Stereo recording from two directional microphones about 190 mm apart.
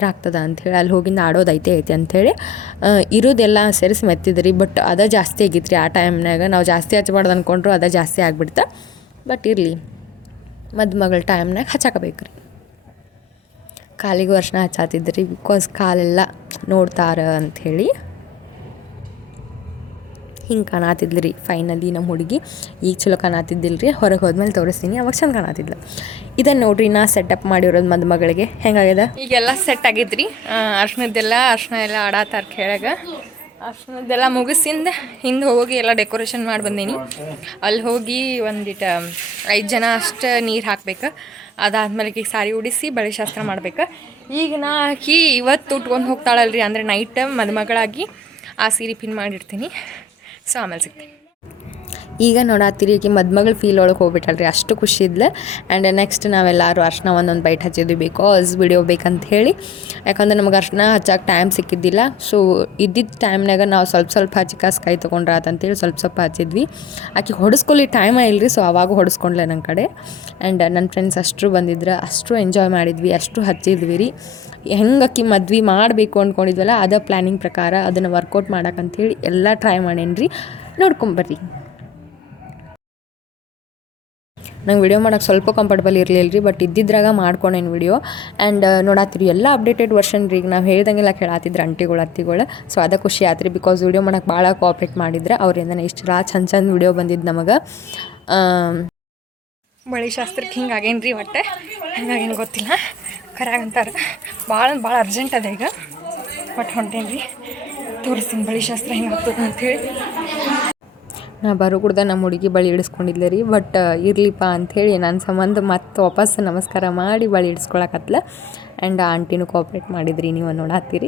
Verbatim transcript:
ಆಗ್ತದ ಅಂಥೇಳಿ ಅಲ್ಲಿ ಹೋಗಿ ನಾಡೋದೈತೆ ಐತಿ ಅಂಥೇಳಿ ಇರೋದೆಲ್ಲ ಸೇರಿಸಿ ಮೆತ್ತಿದ್ರಿ. ಬಟ್ ಅದ ಜಾಸ್ತಿ ಆಗಿತ್ತು ರೀ ಆ ಟೈಮ್ನಾಗ. ನಾವು ಜಾಸ್ತಿ ಹಚ್ಬಾರ್ದು ಅಂದ್ಕೊಂಡ್ರು ಅದ ಜಾಸ್ತಿ ಆಗಿಬಿಡ್ತ. ಬಟ್ ಇರಲಿ, ಮದುಮಗಳ ಟೈಮ್ನಾಗ ಹಚ್ಚಾಕಬೇಕು ರೀ. ಕಾಲಿಗೆ ವರ್ಷನ ಹಚ್ಚಾತಿದ್ರಿ ಬಿಕಾಸ್ ಕಾಲೆಲ್ಲ ನೋಡ್ತಾರ ಅಂಥೇಳಿ ಹಿಂಗೆ ಕಾಣತಿದ್ಲಿ ರೀ. ಫೈನಲಿ ನಮ್ಮ ಹುಡುಗಿ ಈಗ ಚಲೋ ಕಾಣತಿದ್ದಿಲ್ಲ ರೀ. ಹೊರಗೆ ಹೋದ್ಮೇಲೆ ತೋರಿಸ್ತೀನಿ, ಅವಾಗ ಚಂದ ಕಾಣತಿದ್ಲು. ಇದನ್ನು ನೋಡ್ರಿ ನಾ ಸೆಟಪ್ ಮಾಡಿರೋದು ಮದುಮಗಳಿಗೆ ಹೆಂಗಾಗ್ಯದ. ಈಗೆಲ್ಲ ಸೆಟ್ ಆಗೈತ್ರಿ. ಅರ್ಶನದ್ದೆಲ್ಲ ಅರ್ಶನ ಎಲ್ಲ ಆಡಾತಾರ ಕೆಳಗ. ಅರ್ಶನದ್ದೆಲ್ಲ ಮುಗಿಸಿಂದ ಹಿಂದೆ ಹೋಗಿ ಎಲ್ಲ ಡೆಕೋರೇಷನ್ ಮಾಡಿ ಬಂದೀನಿ. ಅಲ್ಲಿ ಹೋಗಿ ಒಂದಿಟ ಐದು ಜನ ಅಷ್ಟು ನೀರು ಹಾಕ್ಬೇಕು. ಅದಾದ್ಮೇಲೆ ಈಗ ಸಾರಿ ಉಡಿಸಿ ಬಳೆ ಶಾಸ್ತ್ರ ಮಾಡ್ಬೇಕು. ಈಗ ನಾ ಆಕಿ ಇವತ್ತು ಉಟ್ಕೊಂಡು ಹೋಗ್ತಾಳಲ್ರಿ, ಅಂದರೆ ನೈಟ್ ಮದುಮಗಳಾಗಿ ಆ ಸೀರೆ ಪಿನ್ ಮಾಡಿರ್ತೀನಿ. ಸೊ ಆಮೇಲೆ ಸಿಗ್ತೀನಿ. ಈಗ ನೋಡತ್ತೀರಿ ಈಕೆ ಮದುಮಗಳು ಫೀಲ್ ಒಳಗೆ ಹೋಗ್ಬಿಟ್ಟಲ್ರಿ, ಅಷ್ಟು ಖುಷಿ ಇದ್ಲು. ಆ್ಯಂಡ್ ನೆಕ್ಸ್ಟ್ ನಾವೆಲ್ಲರೂ ಅರ್ಶನ ಒಂದೊಂದು ಬೈಟ್ ಹಚ್ಚಿದ್ವಿ ಬಿಕಾಸ್ ವಿಡಿಯೋ ಬೇಕಂತ ಹೇಳಿ. ಯಾಕಂದ್ರೆ ನಮಗೆ ಅರ್ಶನ ಹಚ್ಚಕ್ಕೆ ಟೈಮ್ ಸಿಕ್ಕಿದ್ದಿಲ್ಲ. ಸೊ ಇದ್ದಿದ್ದ ಟೈಮ್ನಾಗ ನಾವು ಸ್ವಲ್ಪ ಸ್ವಲ್ಪ ಹಚ್ಚಿ ಕಾಸು ಕೈ ತೊಗೊಂಡ್ರೆ ಅಂತೇಳಿ ಸ್ವಲ್ಪ ಸ್ವಲ್ಪ ಹಚ್ಚಿದ್ವಿ. ಆಕೆ ಹೊಡಿಸ್ಕೊಳ್ಳಿ ಟೈಮ ಇಲ್ಲರಿ, ಸೊ ಅವಾಗ ಹೊಡಿಸ್ಕೊಂಡ್ಲೆ ನನ್ನ ಕಡೆ. ಆ್ಯಂಡ್ ನನ್ನ ಫ್ರೆಂಡ್ಸ್ ಅಷ್ಟರು ಬಂದಿದ್ರು, ಅಷ್ಟು ಎಂಜಾಯ್ ಮಾಡಿದ್ವಿ, ಅಷ್ಟು ಹಚ್ಚಿದ್ವಿ ರೀ. ಹೆಂಗೆ ಅಕ್ಕಿ ಮದ್ವೆ ಮಾಡಬೇಕು ಅಂದ್ಕೊಂಡಿದ್ವಲ್ಲ ಅದೇ ಪ್ಲ್ಯಾನಿಂಗ್ ಪ್ರಕಾರ ಅದನ್ನು ವರ್ಕೌಟ್ ಮಾಡೋಕ್ಕಂಥೇಳಿ ಎಲ್ಲ ಟ್ರೈ ಮಾಡೇನಿ ರೀ. ನೋಡ್ಕೊಂಬರ್ರಿ. ನಂಗೆ ವಿಡಿಯೋ ಮಾಡೋಕ್ಕೆ ಸ್ವಲ್ಪ ಕಂಫರ್ಟಬಲ್ ಇರಲಿಲ್ಲ ರೀ, ಬಟ್ ಇದ್ದಿದ್ರಾಗ ಮಾಡ್ಕೊಂಡೇನು ವಿಡಿಯೋ. ಆ್ಯಂಡ್ ನೋಡತ್ತೀರಿ ಎಲ್ಲ ಅಪ್ಡೇಟೆಡ್ ವರ್ಷನ್ ರೀ. ಈಗ ನಾವು ಹೇಳ್ದಂಗೆಲ್ಲ ಕೇಳತ್ತಿದ್ರು ಅಂಟಿಗಳು ಅತ್ತಿಗಳು. ಸೊ ಅದ ಖುಷಿ ಆಯ್ತು ರೀ, ಬಿಕಾಸ್ ವಿಡಿಯೋ ಮಾಡೋಕ್ಕೆ ಭಾಳ ಕೋಆಪ್ರೇಟ್ ಮಾಡಿದ್ರೆ ಅವರಿಂದನೇ ಇಷ್ಟು ರಾ ಚಂದ ಚಂದ ವಿಡಿಯೋ ಬಂದಿದ್ದು ನಮಗೆ. ಬಳೆ ಶಾಸ್ತ್ರಕ್ಕೆ ಹಿಂಗೆ ಆಗೇನು ರೀ, ಒಟ್ಟೆ ಹಿಂಗಾಗೇನು ಗೊತ್ತಿಲ್ಲ, ಕರಾಗಂತಾರೆ. ಭಾಳ ಭಾಳ ಅರ್ಜೆಂಟ್ ಅದ ಈಗ. ಒಟ್ಟು ಹೊಂಟೇನು ರೀ, ತೋರಿಸ್ತೀನಿ ಬಳೆ ಶಾಸ್ತ್ರ ಹೆಂಗೆ ಆಗ್ತದೆ ಅಂಥೇಳಿ. ನಾ ಬರೋ ಕೂಡ ನಮ್ಮ ಹುಡುಗಿ ಬಳೆ ಇಡಿಸ್ಕೊಂಡಿದ್ದೆ ರೀ. ಬಟ್ ಇರಲಿಪ್ಪ ಅಂಥೇಳಿ ನನ್ನ ಸಂಬಂಧ ಮತ್ತೆ ವಾಪಸ್ ನಮಸ್ಕಾರ ಮಾಡಿ ಬಳೆ ಇಡಿಸ್ಕೊಳಕತ್ಲ. ಆ್ಯಂಡ್ ಆಂಟಿನೂ ಕೋಆಪ್ರೇಟ್ ಮಾಡಿದ್ರಿ, ನೀವು ನೋಡತ್ತೀರಿ.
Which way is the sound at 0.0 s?
40° left (ahead or behind).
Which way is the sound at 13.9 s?
40° left (ahead or behind).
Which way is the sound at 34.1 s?
5° left (ahead or behind).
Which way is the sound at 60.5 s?
35° left (ahead or behind).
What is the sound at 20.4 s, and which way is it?
Speech, 45° left (ahead or behind).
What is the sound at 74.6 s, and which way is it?
Speech, 25° left (ahead or behind).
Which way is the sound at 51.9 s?
40° left (ahead or behind).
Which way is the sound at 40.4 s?
Centre (ahead or behind).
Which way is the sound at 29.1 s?
Centre (ahead or behind).